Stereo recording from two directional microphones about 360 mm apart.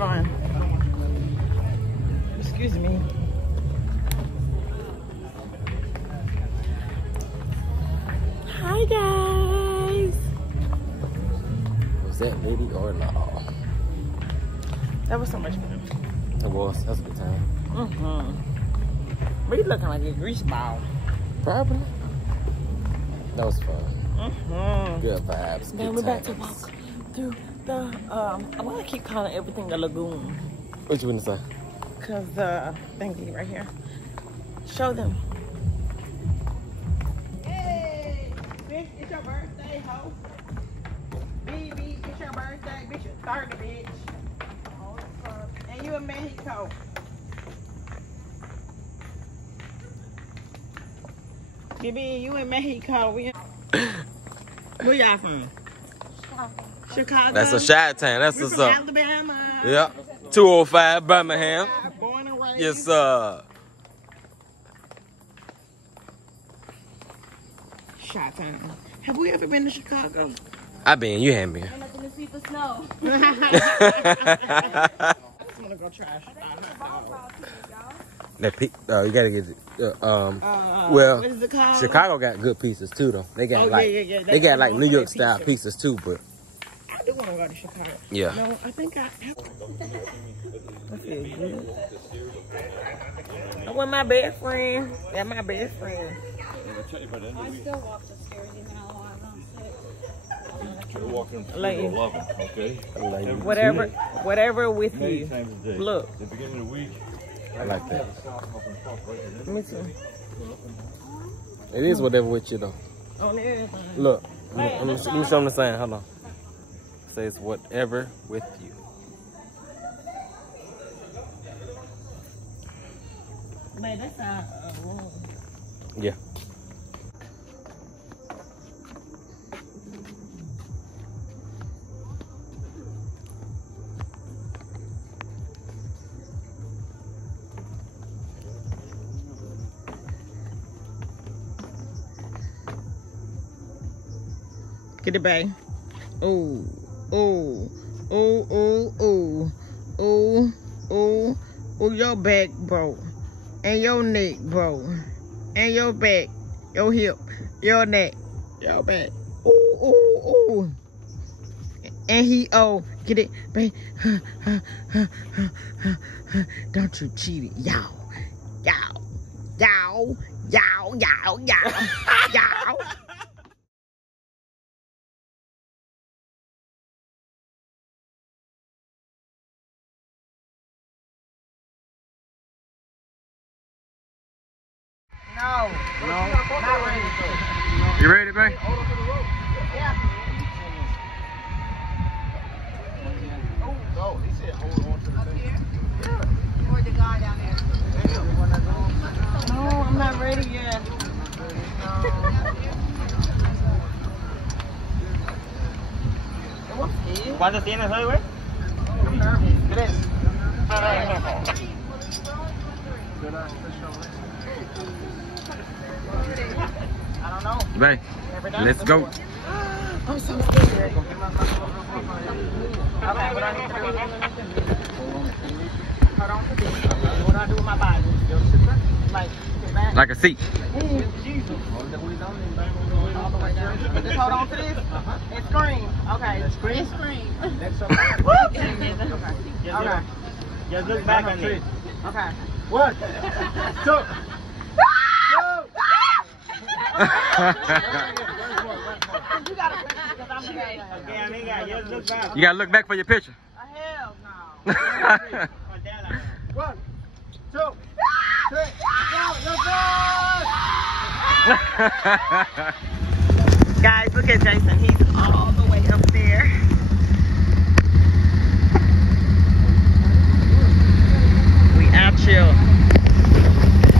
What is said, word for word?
on. Excuse me. Hi guys. Was that lady or no? That was so much fun. It was. That was a good time. Mm-hmm. But you looking like a grease ball. Probably. That was fun. Mm-hmm. Good vibes. Now we're about to walk through the, um, I want to keep calling everything a lagoon. What you want to say? Because the uh, thingy right here. Show them. Hey, bitch, it's your birthday, ho. Baby, it's your birthday. Bitch, you're thirty, bitch. Oh, and you in Mexico. Baby, you in Mexico. We in... Where y'all from? Chicago. Chicago. That's a shot town. That's what's up. Alabama. Yeah. two oh five Birmingham. Born and raised. Yes, sir. Shot town. Have we ever been to Chicago? I been. You haven't been. I'm not gonna see the snow. I just wanna go try Chicago. That pe uh, you gotta get it. Uh, um, uh, well, what is it called? Chicago got good pizzas too, though. They got oh, like yeah, yeah, yeah. they, they got like New York style pizza. pizzas too, but I do want to go to Chicago. Yeah. No, I think I. I feel good. I want my best friend. Yeah, my best friend. I still walk the stairs even though I'm sick. You're walking the stairs at eleven, okay? Whatever, whatever with you. Look. The beginning of the week. I like that. Me too. It is whatever with you though. On everything. Look, let me, let me show them the sign. Hold on. It says whatever with you. Man, that's our uh, room. Yeah. Get it back. Oh, oh, oh, oh, oh, oh, oh, oh, your back broke. And your neck broke. And your back, your hip, your neck, your back. Ooh, ooh, ooh. And he, oh, get it back. Don't you cheat it. Yow, yow, yow, yow, yow, yow, yow. No, no, not ready. You ready, babe? Yeah. No, he said hold on to the thing. Yeah. Or the guy down there. No, I'm not ready yet. ¿Cuánto tienes hoy, güey? Tres. I don't know. Bye. Let's go. I'm so scared. Okay, what I need to do? Hold on. What do I do with my body? Like, like a seat. Jesus. All the way down. Just hold on to this and scream. Okay. Scream. Scream. Okay. Okay. Just look back on it. Okay. One. Two. You gotta because I'm okay. Okay, I mean, yeah, just look back. You gotta look back for your picture. Uh, hell no. One, two, three, go, let's go! Guys, look at Jason. He's all the way up there. We out chill.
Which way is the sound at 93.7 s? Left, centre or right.
Centre.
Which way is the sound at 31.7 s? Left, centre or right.
Centre.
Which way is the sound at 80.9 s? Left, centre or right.
Centre.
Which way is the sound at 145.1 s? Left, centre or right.
Right.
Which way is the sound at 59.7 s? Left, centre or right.
Centre.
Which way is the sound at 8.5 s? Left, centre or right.
Centre.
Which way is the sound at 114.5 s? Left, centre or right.
Centre.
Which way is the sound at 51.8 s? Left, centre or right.
Centre.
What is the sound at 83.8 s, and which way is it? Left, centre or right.
Speech, right.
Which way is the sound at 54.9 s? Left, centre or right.
Right.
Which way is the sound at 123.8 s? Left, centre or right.
Left.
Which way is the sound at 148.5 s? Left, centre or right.
Centre.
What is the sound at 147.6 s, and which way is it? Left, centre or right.
Music, centre.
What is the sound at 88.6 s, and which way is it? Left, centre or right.
Speech, right.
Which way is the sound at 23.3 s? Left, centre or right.
Centre.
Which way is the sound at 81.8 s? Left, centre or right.
Centre.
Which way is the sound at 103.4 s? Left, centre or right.
Centre.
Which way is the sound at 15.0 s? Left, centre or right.
Centre.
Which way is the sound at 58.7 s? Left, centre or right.
Right.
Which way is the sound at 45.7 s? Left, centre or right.
Centre.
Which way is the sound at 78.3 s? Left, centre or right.
Centre.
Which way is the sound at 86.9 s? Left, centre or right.
Right.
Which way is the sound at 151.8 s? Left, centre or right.
Centre.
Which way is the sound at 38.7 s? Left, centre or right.
Centre.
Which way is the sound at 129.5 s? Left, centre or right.
Centre.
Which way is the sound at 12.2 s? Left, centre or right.
Centre.